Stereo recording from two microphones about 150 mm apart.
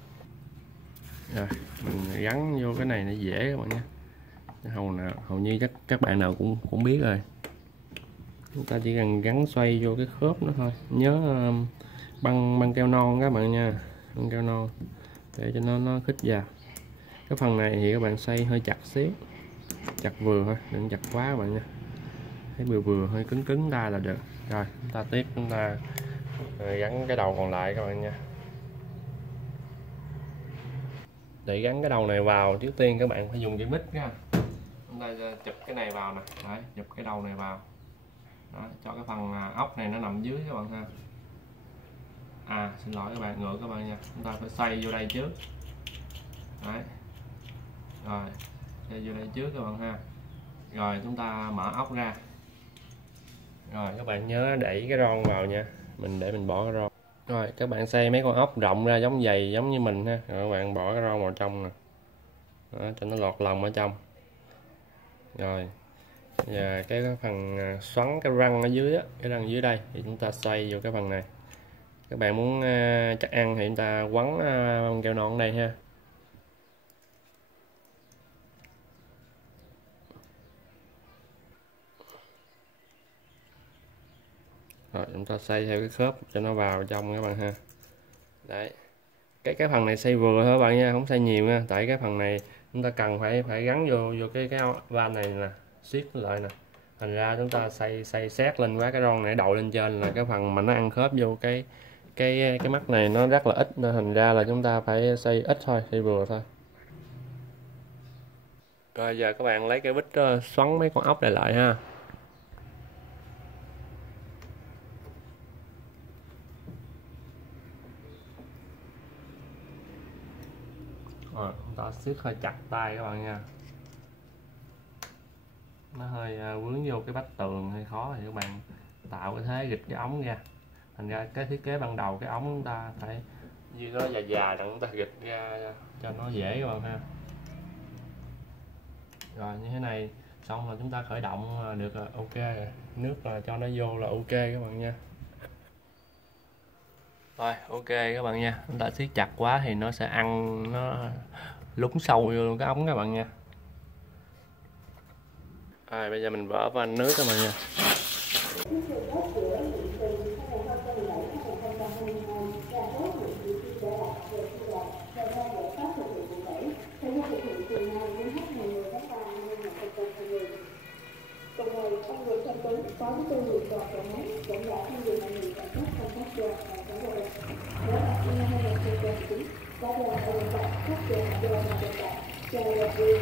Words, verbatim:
Rồi mình gắn vô cái này nó dễ các bạn nhé, hầu nào hầu như chắc các bạn nào cũng cũng biết rồi. Chúng ta chỉ cần gắn xoay vô cái khớp nó thôi, nhớ um, băng băng keo non các bạn nha, băng keo non để cho nó nó khít vào. Cái phần này thì các bạn xoay hơi chặt xíu, chặt vừa thôi, đừng chặt quá các bạn nha, thấy vừa vừa hơi cứng cứng ra là được. Rồi chúng ta tiếp chúng ta gắn cái đầu còn lại các bạn nha. Để gắn cái đầu này vào, trước tiên các bạn phải dùng cái mít nha. Chúng ta chụp cái này vào nè, đấy, chụp cái đầu này vào. Đó, cho cái phần ốc này nó nằm dưới các bạn ha. À xin lỗi các bạn, ngược các bạn nha. Chúng ta phải xoay vô đây trước. Đấy. Rồi, xoay vô đây trước các bạn ha. Rồi chúng ta mở ốc ra. Rồi các bạn nhớ đẩy cái ron vào nha. Mình để mình bỏ cái ron. Rồi các bạn xay mấy con ốc rộng ra giống giày giống như mình ha. Rồi các bạn bỏ cái ron vào trong nè. Đó, cho nó lọt lòng ở trong. Rồi và cái phần xoắn cái răng ở dưới á, cái răng dưới đây thì chúng ta xoay vô cái phần này. Các bạn muốn uh, chắc ăn thì chúng ta quấn uh, keo non ở đây ha. Rồi chúng ta xoay theo cái khớp cho nó vào trong các bạn ha. Đấy. Cái cái phần này xoay vừa thôi các bạn nha, không xoay nhiều nha, tại cái phần này chúng ta cần phải phải gắn vô vô cái cái van này nè, siết lại nè. Thành ra chúng ta xoay xoay sát lên quá, cái ron này đội lên trên là cái phần mà nó ăn khớp vô cái cái cái mắt này nó rất là ít, nên thành ra là chúng ta phải xoay ít thôi, xoay vừa thôi. Rồi giờ các bạn lấy cái vít xoắn mấy con ốc này lại ha. Rồi chúng ta siết hơi chặt tay các bạn nha, nó hơi vướng vô cái vách tường hơi khó thì các bạn tạo cái thế gịch cái ống ra. Thành ra cái thiết kế ban đầu cái ống chúng ta phải như nó dài dài để chúng ta gịch ra cho nó dễ các bạn ha. Rồi như thế này xong rồi chúng ta khởi động được là ok rồi, nước là cho nó vô là ok các bạn nha. Rồi ok các bạn nha, chúng ta siết chặt quá thì nó sẽ ăn, nó lún sâu vô luôn cái ống các bạn nha. Rồi bây giờ mình vỡ van nước các bạn nha.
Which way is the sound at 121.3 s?
45° right (ahead or behind).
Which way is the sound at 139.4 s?
35° right (ahead or behind).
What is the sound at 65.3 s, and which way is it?
Speech, 60° right (ahead or behind).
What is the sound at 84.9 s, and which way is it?
Speech, 65° right (ahead or behind).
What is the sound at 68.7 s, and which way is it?
Speech, 55° right (ahead or behind).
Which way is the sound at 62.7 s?
60° right (ahead or behind).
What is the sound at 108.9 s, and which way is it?
Speech, 70° right (ahead or behind).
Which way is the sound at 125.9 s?
15° right (ahead or behind).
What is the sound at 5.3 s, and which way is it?
Speech, 30° right (ahead or behind).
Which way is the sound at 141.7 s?
50° right (ahead or behind).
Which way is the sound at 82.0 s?
35° right (ahead or behind).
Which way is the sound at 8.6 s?
40° right (ahead or behind).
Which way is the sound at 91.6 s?
70° right (ahead or behind).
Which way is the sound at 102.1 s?
65° right (ahead or behind).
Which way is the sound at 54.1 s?
90° right.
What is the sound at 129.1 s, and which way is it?
Speech, 10° right (ahead or behind).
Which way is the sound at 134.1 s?
45° right (ahead or behind).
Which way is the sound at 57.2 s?
30° right (ahead or behind).